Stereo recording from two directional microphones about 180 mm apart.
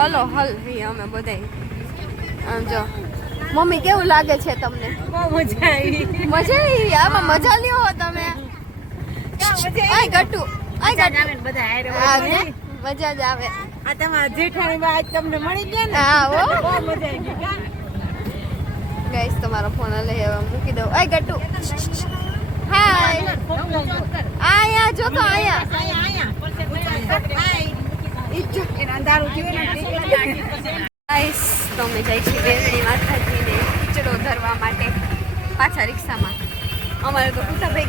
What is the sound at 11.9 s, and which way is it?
Speech, 10° right (ahead or behind).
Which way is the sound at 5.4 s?
Centre (ahead or behind).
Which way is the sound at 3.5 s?
15° right (ahead or behind).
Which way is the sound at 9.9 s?
Centre (ahead or behind).